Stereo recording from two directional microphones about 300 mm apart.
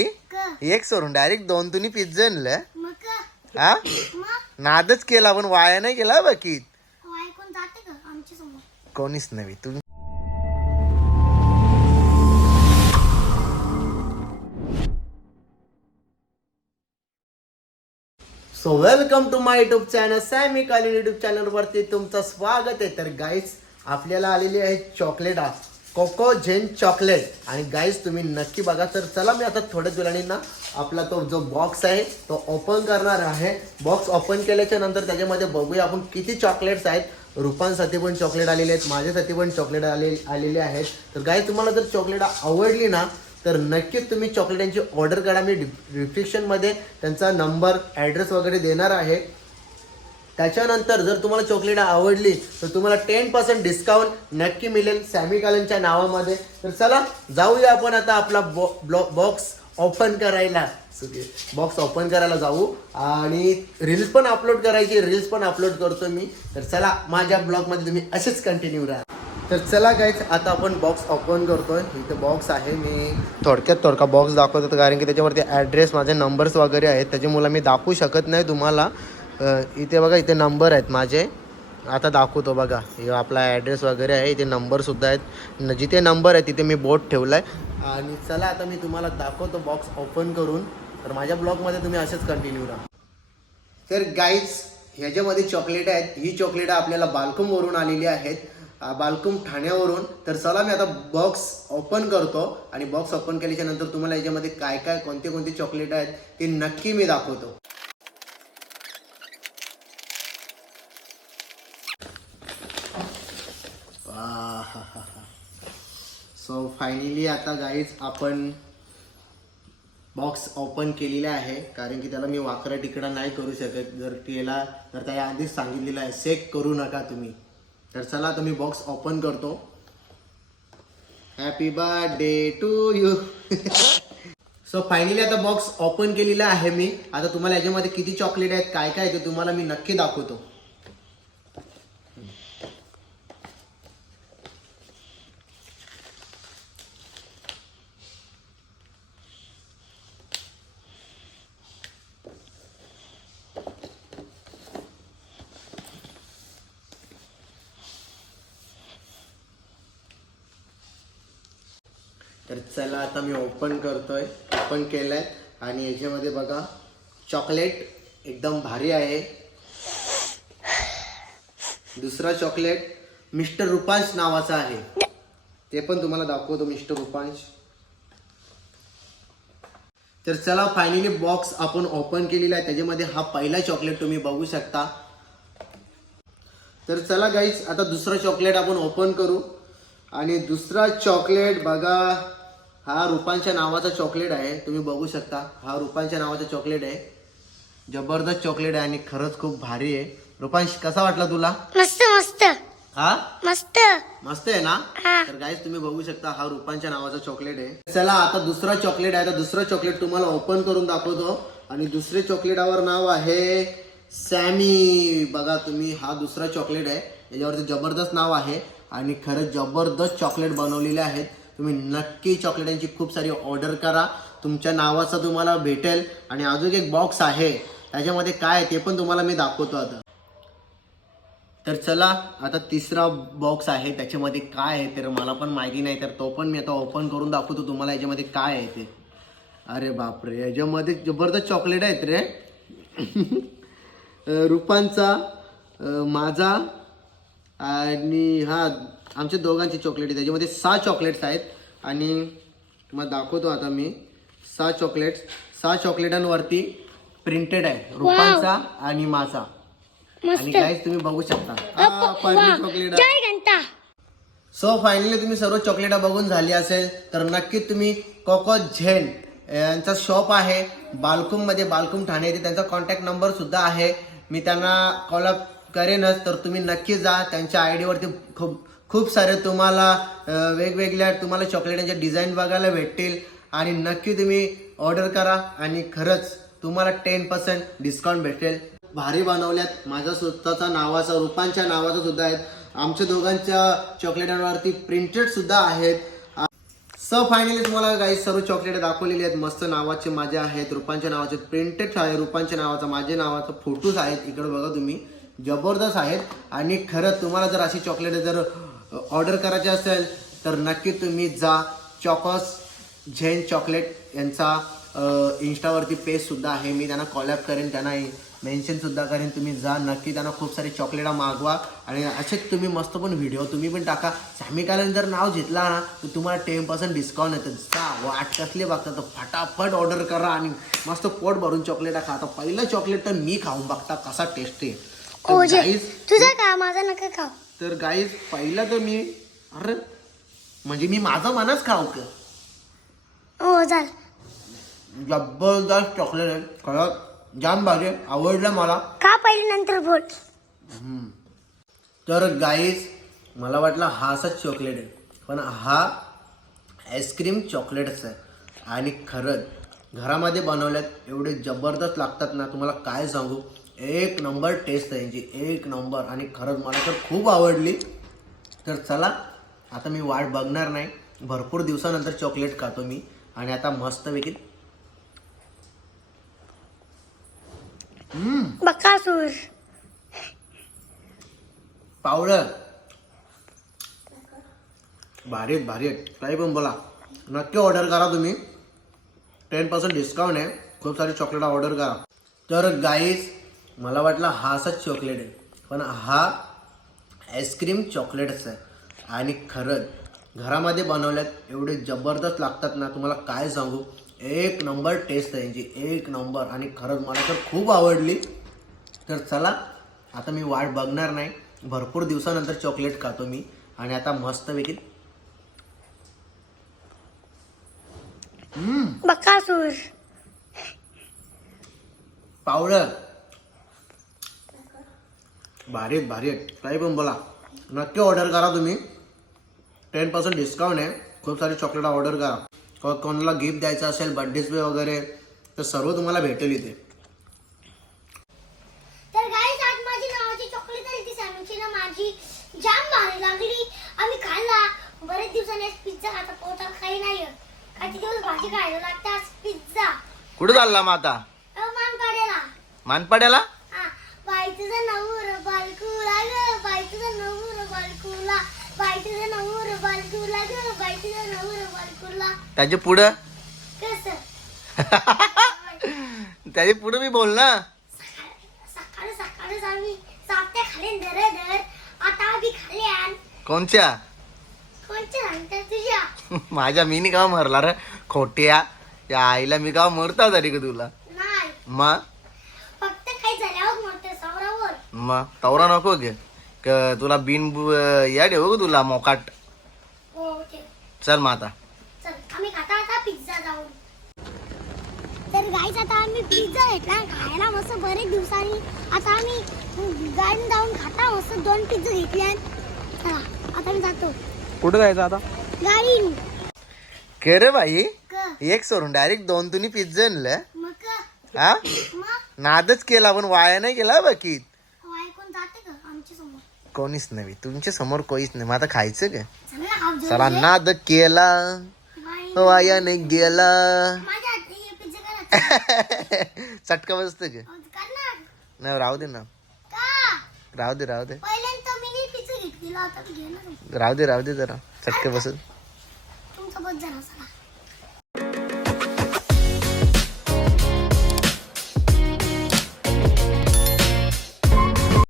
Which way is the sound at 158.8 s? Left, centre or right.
Centre.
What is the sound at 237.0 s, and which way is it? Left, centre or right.
A man's voice, centre.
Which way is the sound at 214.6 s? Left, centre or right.
Centre.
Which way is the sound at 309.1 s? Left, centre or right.
Centre.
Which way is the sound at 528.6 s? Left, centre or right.
Centre.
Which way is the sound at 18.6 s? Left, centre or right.
Centre.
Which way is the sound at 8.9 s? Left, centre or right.
Centre.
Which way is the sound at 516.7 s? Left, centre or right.
Centre.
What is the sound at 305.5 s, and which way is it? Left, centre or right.
A man's voice, centre.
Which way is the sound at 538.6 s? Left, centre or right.
Centre.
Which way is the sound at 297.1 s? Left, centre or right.
Centre.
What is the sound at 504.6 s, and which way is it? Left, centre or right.
A man's voice, centre.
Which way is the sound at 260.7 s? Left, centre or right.
Centre.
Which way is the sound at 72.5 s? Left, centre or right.
Centre.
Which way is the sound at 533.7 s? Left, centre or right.
Centre.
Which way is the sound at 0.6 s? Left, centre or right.
Centre.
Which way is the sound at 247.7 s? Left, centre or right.
Centre.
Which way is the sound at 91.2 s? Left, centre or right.
Centre.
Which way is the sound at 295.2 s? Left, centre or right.
Centre.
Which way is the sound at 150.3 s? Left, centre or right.
Centre.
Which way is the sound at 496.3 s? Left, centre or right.
Left.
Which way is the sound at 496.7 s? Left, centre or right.
Centre.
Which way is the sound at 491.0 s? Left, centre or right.
Centre.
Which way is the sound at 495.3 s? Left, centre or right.
Centre.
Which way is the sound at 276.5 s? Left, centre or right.
Centre.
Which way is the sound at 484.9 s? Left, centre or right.
Centre.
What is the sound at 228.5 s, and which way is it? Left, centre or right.
Speech, centre.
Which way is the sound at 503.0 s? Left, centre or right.
Centre.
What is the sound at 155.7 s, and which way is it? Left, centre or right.
Clip-clop, centre.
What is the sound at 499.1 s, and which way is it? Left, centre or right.
A child's voice, left.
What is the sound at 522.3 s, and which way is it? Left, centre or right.
Speech, centre.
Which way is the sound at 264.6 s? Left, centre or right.
Centre.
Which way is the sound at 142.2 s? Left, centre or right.
Centre.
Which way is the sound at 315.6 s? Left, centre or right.
Centre.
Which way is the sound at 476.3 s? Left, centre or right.
Centre.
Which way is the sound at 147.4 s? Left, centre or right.
Centre.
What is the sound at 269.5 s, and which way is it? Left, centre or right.
A man's voice, centre.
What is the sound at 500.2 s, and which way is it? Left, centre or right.
Speech, centre.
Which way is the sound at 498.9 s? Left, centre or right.
Centre.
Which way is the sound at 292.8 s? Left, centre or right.
Centre.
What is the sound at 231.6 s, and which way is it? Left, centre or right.
Speech, centre.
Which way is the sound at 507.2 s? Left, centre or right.
Centre.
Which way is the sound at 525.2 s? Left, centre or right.
Centre.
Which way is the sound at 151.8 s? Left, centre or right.
Centre.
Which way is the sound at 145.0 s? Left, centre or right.
Centre.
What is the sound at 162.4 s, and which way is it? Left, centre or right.
A man's voice, centre.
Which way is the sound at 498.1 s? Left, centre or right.
Left.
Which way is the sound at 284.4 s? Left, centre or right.
Centre.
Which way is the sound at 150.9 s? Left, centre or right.
Centre.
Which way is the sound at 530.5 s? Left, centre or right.
Centre.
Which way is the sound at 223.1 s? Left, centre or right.
Centre.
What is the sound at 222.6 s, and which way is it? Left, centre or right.
Speech, left.